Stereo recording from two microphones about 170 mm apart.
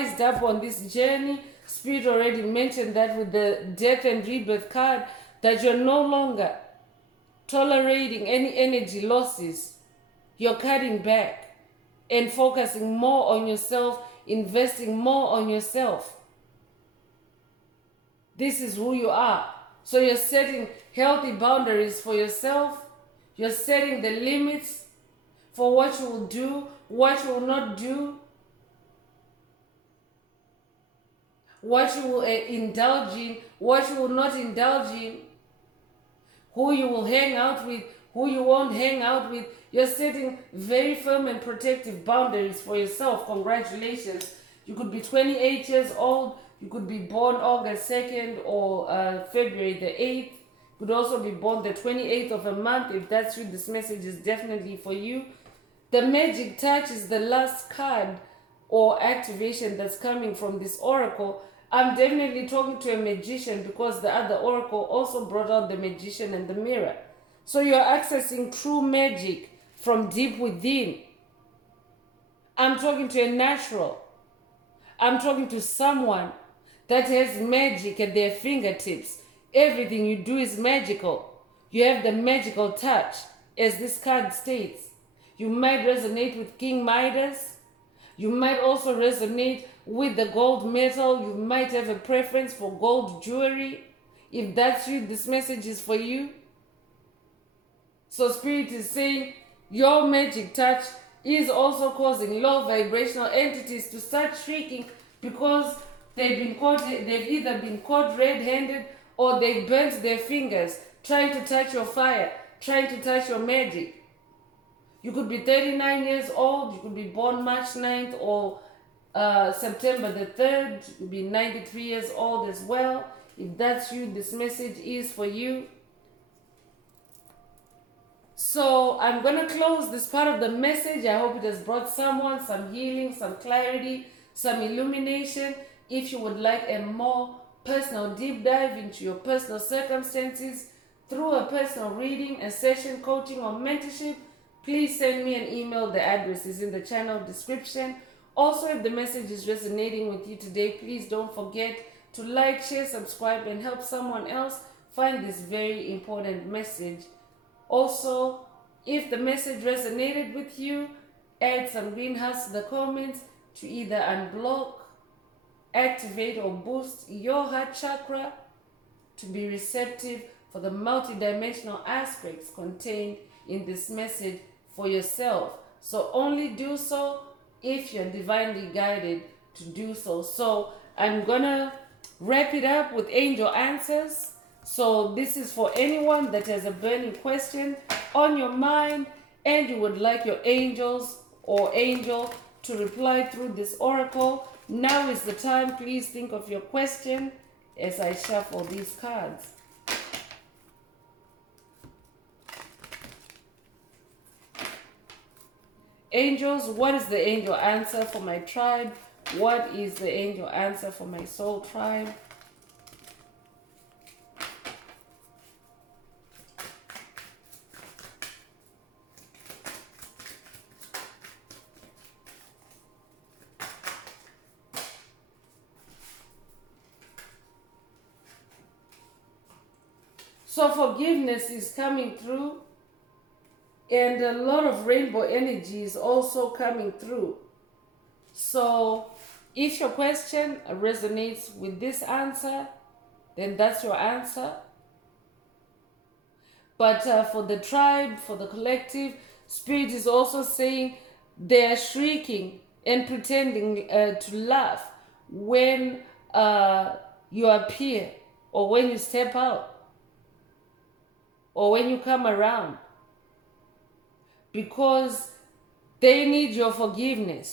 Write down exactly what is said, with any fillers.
up on this journey. Spirit already mentioned that with the death and rebirth card, that you're no longer tolerating any energy losses. You're cutting back and focusing more on yourself, investing more on yourself. This is who you are. So you're setting healthy boundaries for yourself. You're setting the limits for what you will do, what you will not do, what you will uh, indulge in, what you will not indulge in, who you will hang out with, who you won't hang out with. You're setting very firm and protective boundaries for yourself. Congratulations. You could be twenty-eight years old. You could be born August second or uh, February the eighth. You could also be born the twenty-eighth of a month. If that's you, this message is definitely for you. The magic touch is the last card or activation that's coming from this oracle. I'm definitely talking to a magician because the other oracle also brought out the magician and the mirror. So you're accessing true magic from deep within. I'm talking to a natural. I'm talking to someone that has magic at their fingertips. Everything you do is magical. You have the magical touch, as this card states. You might resonate with King Midas. You might also resonate with the gold metal. You might have a preference for gold jewelry. If that's you, this message is for you. So Spirit is saying your magic touch is also causing low vibrational entities to start shrieking because they've been caught, they've either been caught red-handed or they burnt their fingers trying to touch your fire, trying to touch your magic. You could be thirty-nine years old. You could be born March ninth or uh, September the third. You could be ninety-three years old as well. If that's you, this message is for you. So I'm going to close this part of the message. I hope it has brought someone some healing, some clarity, some illumination. If you would like a more personal deep dive into your personal circumstances through a personal reading, a session, coaching, or mentorship, please send me an email. The address is in the channel description. Also, if the message is resonating with you today, please don't forget to like, share, subscribe, and help someone else find this very important message. Also, if the message resonated with you, add some green hearts to the comments to either unblock, activate, or boost your heart chakra to be receptive for the multidimensional aspects contained in this message for yourself. So only do so if you're divinely guided to do so. So I'm gonna wrap it up with angel answers. So this is for anyone that has a burning question on your mind and you would like your angels or angel to reply through this oracle. Now is the time. Please think of your question as I shuffle these cards. Angels, what is the angel answer for my tribe? What is the angel answer for my soul tribe? So forgiveness is coming through, and a lot of rainbow energy is also coming through. So if your question resonates with this answer, then that's your answer. But uh, for the tribe, for the collective, Spirit is also saying they are shrieking and pretending uh, to laugh when uh, you appear or when you step out or when you come around, because they need your forgiveness.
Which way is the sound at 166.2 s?
30° left (ahead or behind).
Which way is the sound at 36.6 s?
30° left (ahead or behind).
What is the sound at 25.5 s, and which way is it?
Speech, 30° left (ahead or behind).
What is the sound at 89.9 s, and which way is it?
Speech, 35° left (ahead or behind).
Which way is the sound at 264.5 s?
35° left (ahead or behind).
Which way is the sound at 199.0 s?
30° left (ahead or behind).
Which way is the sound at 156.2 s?
30° left (ahead or behind).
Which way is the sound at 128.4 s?
25° left (ahead or behind).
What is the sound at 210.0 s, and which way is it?
Speech, 30° left (ahead or behind).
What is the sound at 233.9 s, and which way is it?
Speech, 25° left (ahead or behind).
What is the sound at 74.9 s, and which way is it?
A woman's voice, 35° left (ahead or behind).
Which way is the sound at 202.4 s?
10° right (ahead or behind).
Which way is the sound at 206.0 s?
30° left (ahead or behind).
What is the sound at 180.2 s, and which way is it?
Speech, 30° left (ahead or behind).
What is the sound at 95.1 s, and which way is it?
Speech, 35° left (ahead or behind).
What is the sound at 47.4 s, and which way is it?
Speech, 25° left (ahead or behind).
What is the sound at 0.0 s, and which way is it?
Speech, 30° left (ahead or behind).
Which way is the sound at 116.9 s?
30° left (ahead or behind).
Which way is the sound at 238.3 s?
30° left (ahead or behind).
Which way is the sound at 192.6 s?
30° left (ahead or behind).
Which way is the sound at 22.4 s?
30° left (ahead or behind).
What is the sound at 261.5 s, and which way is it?
Speech, 35° left (ahead or behind).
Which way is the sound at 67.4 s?
25° left (ahead or behind).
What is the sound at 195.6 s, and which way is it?
Speech, 35° left (ahead or behind).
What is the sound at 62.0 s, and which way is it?
Speech, 30° left (ahead or behind).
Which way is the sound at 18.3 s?
35° left (ahead or behind).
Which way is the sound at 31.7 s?
30° left (ahead or behind).